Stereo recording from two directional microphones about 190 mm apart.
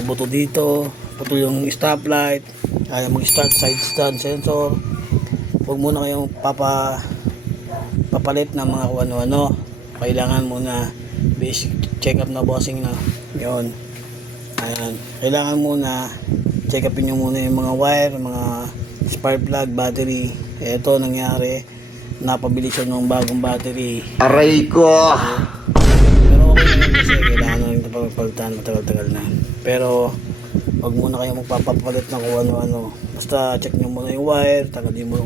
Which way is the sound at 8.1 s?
15° right (ahead or behind).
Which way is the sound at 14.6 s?
25° right (ahead or behind).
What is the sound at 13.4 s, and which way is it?
Speech, 15° right (ahead or behind).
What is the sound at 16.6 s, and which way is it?
Speech, 15° right (ahead or behind).